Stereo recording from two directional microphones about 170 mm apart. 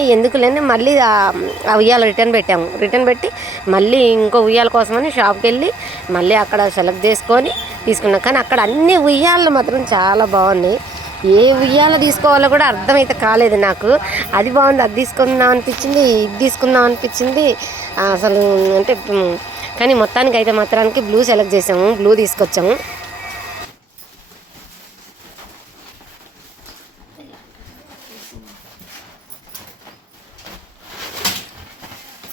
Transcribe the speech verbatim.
ఎందుకు లేని మళ్ళీ ఆ ఉయ్యాల రిటర్న్ పెట్టాము. రిటర్న్ పెట్టి మళ్ళీ ఇంకో ఉయ్యాల కోసమని షాప్కి వెళ్ళి మళ్ళీ అక్కడ సెలెక్ట్ చేసుకొని తీసుకున్నాం. కానీ అక్కడ అన్ని ఉయ్యాలు మాత్రం చాలా బాగున్నాయి. ఏ ఉయ్యాల తీసుకోవాలో కూడా అర్థమైతే కాలేదు నాకు. అది బాగుంది, అది తీసుకుందాం అనిపించింది, ఇది తీసుకుందాం అనిపించింది అసలు అంటే. కానీ మొత్తానికి అయితే మాత్రానికి బ్లూ సెలెక్ట్ చేసాము, బ్లూ తీసుకొచ్చాము.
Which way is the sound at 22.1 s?
20° right (ahead or behind).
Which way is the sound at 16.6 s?
10° right (ahead or behind).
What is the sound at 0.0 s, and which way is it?
Speech, 15° right (ahead or behind).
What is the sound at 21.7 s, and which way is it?
Speech, 5° right (ahead or behind).